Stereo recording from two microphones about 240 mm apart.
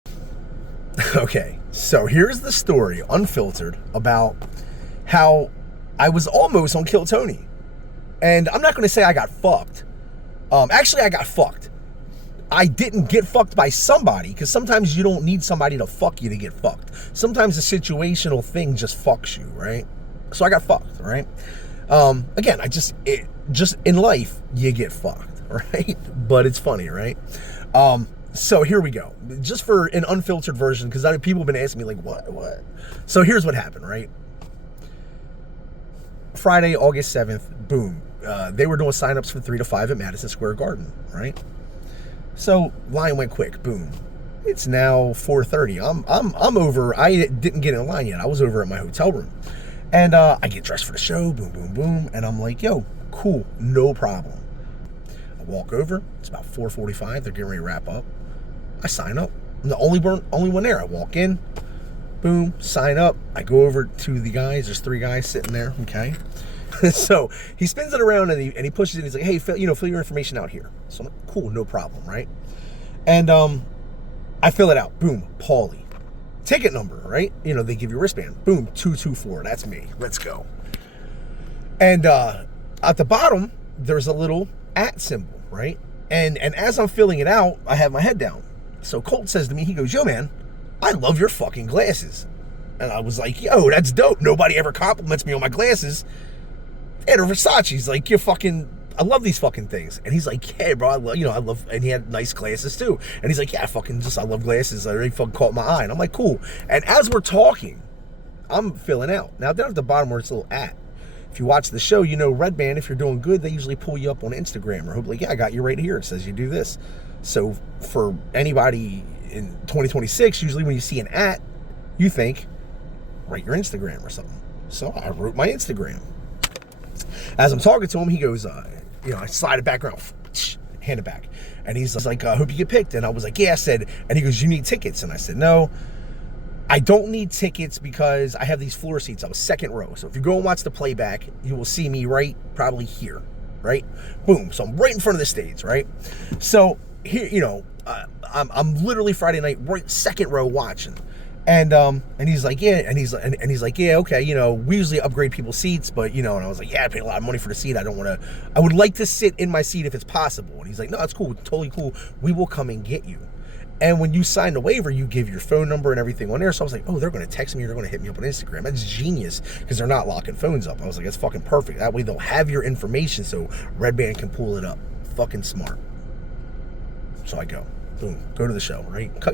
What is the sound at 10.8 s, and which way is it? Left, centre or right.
Speech, centre.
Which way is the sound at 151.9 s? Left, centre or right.
Centre.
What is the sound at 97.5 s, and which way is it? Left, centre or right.
Speech, centre.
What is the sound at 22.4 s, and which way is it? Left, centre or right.
Speech, centre.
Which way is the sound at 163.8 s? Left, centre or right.
Centre.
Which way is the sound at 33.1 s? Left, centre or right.
Centre.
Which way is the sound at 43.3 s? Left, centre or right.
Centre.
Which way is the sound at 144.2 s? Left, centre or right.
Centre.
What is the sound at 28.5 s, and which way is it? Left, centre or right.
Speech, centre.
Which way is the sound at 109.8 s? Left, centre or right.
Centre.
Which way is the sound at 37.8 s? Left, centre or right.
Centre.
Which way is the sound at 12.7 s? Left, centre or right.
Centre.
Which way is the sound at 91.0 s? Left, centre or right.
Centre.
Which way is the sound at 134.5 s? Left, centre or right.
Centre.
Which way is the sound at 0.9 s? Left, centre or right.
Centre.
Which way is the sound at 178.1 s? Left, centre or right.
Centre.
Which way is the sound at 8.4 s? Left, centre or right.
Centre.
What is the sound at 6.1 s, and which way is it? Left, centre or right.
Speech, centre.